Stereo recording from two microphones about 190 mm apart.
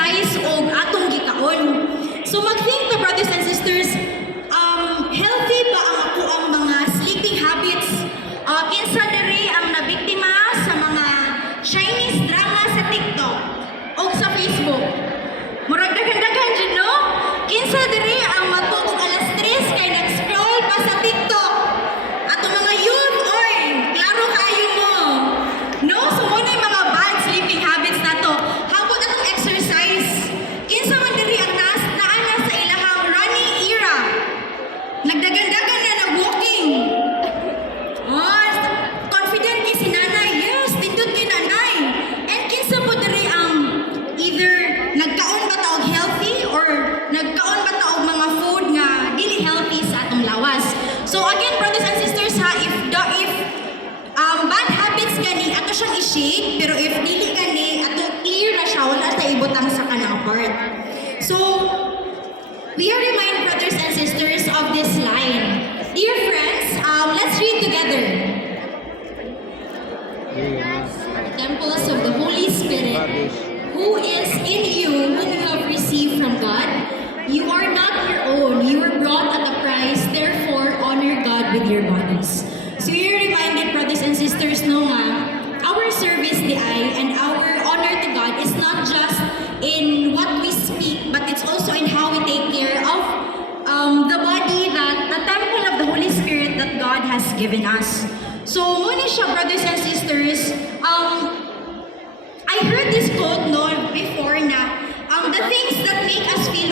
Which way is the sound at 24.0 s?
75° right (ahead or behind).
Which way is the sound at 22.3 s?
75° right (ahead or behind).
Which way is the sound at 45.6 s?
25° right (ahead or behind).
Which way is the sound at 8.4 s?
5° right (ahead or behind).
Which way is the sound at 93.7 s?
55° right (ahead or behind).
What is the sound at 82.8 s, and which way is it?
Music, 35° right (ahead or behind).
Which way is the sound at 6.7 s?
65° right (ahead or behind).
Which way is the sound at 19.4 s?
30° right (ahead or behind).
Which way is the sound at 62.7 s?
40° right (ahead or behind).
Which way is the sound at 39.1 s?
55° right (ahead or behind).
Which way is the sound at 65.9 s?
30° right (ahead or behind).